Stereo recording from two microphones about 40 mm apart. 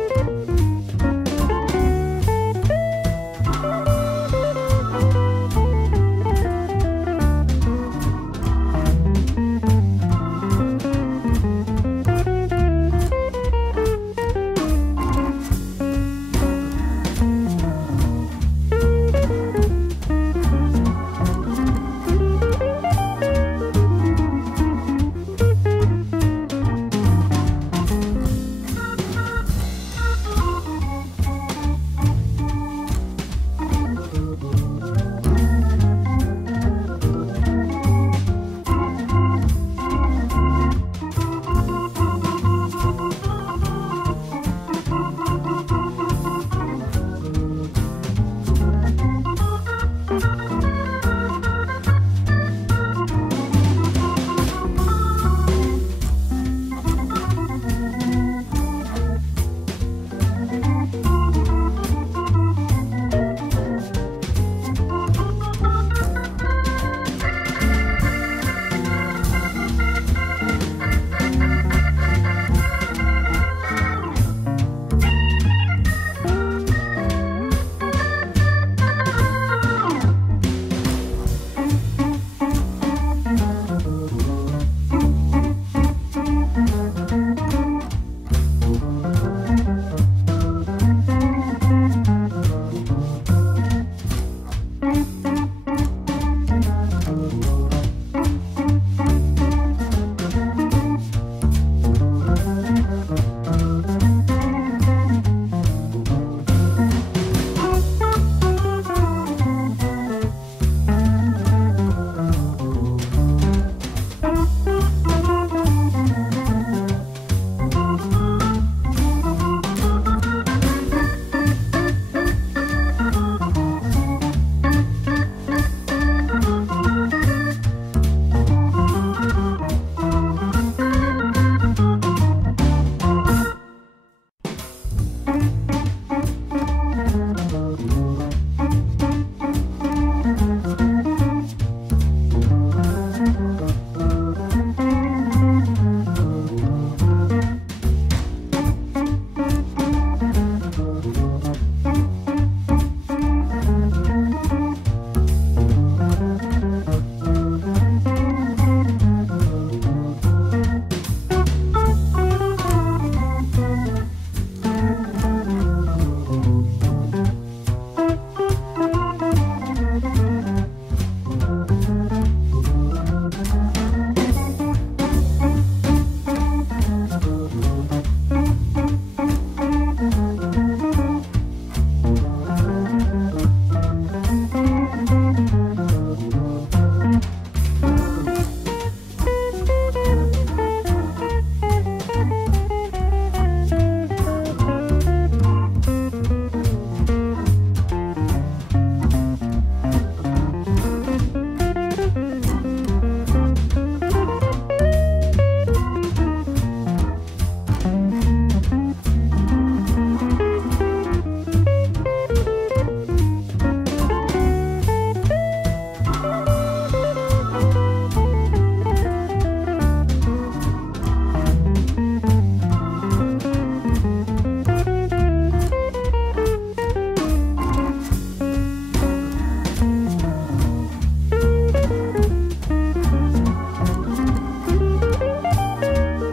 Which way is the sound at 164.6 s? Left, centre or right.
Centre.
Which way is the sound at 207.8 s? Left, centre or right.
Centre.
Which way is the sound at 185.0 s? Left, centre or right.
Centre.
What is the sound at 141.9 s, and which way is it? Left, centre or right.
Organ, centre.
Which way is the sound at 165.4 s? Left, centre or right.
Centre.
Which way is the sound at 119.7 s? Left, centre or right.
Centre.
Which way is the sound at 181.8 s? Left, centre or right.
Centre.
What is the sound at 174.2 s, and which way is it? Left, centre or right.
Music, centre.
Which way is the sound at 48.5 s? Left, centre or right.
Centre.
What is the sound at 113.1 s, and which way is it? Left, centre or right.
Music, centre.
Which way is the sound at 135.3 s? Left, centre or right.
Centre.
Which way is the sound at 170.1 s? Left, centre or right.
Centre.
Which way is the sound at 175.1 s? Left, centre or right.
Centre.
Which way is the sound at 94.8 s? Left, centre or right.
Centre.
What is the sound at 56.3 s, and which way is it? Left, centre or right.
Music, centre.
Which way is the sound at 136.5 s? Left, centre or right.
Centre.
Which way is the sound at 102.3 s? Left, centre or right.
Centre.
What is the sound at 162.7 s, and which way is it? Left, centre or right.
Organ, centre.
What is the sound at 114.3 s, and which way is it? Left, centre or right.
Music, centre.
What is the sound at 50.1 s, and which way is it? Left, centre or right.
Organ, centre.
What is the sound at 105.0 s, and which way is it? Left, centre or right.
Music, centre.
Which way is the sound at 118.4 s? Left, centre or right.
Centre.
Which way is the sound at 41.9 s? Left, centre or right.
Centre.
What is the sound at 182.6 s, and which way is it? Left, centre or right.
Organ, centre.